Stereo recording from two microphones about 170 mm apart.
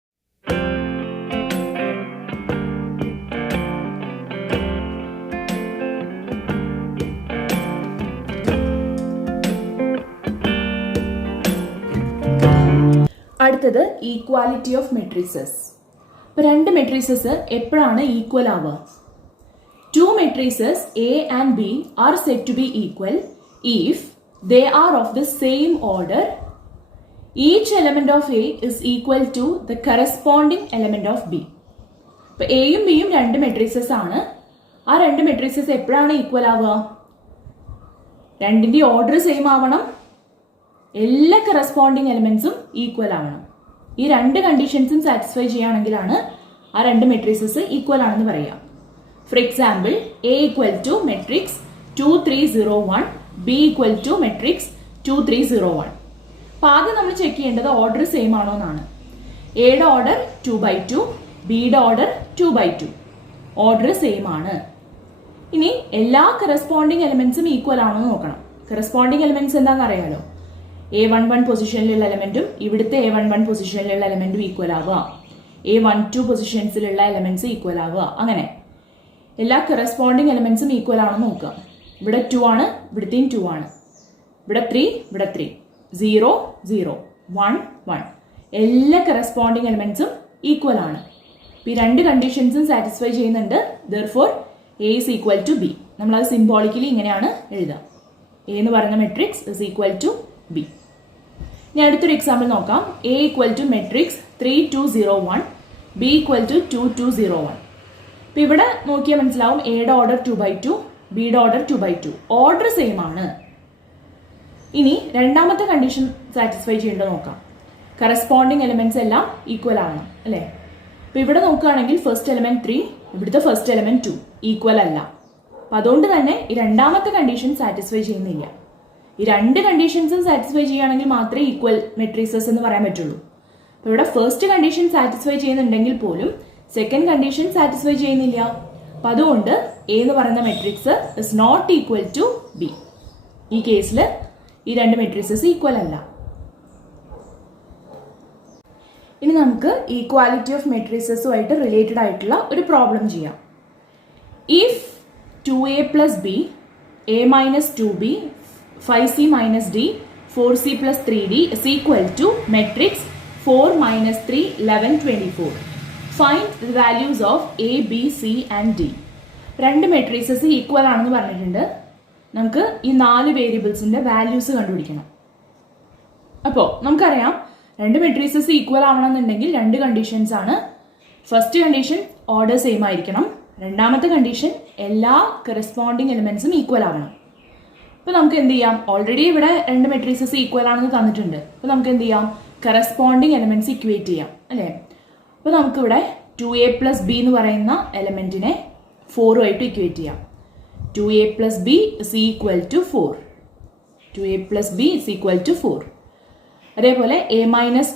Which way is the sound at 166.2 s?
35° right (ahead or behind).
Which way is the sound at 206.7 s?
30° right (ahead or behind).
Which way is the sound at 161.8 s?
30° right (ahead or behind).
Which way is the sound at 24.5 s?
30° right (ahead or behind).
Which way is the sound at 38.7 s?
30° right (ahead or behind).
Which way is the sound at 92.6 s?
35° right (ahead or behind).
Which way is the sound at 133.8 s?
35° right (ahead or behind).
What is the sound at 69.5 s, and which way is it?
A woman's voice, 35° right (ahead or behind).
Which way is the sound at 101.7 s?
35° right (ahead or behind).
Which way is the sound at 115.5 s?
30° right (ahead or behind).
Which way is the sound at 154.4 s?
30° right (ahead or behind).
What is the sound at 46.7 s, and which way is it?
A woman's voice, 30° right (ahead or behind).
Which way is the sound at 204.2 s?
30° right (ahead or behind).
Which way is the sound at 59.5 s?
30° right (ahead or behind).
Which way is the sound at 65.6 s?
30° right (ahead or behind).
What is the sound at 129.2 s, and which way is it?
A woman's voice, 35° right (ahead or behind).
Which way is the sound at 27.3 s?
30° right (ahead or behind).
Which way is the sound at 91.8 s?
35° right (ahead or behind).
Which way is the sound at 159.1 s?
30° right (ahead or behind).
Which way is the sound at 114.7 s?
30° right (ahead or behind).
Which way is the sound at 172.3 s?
30° right (ahead or behind).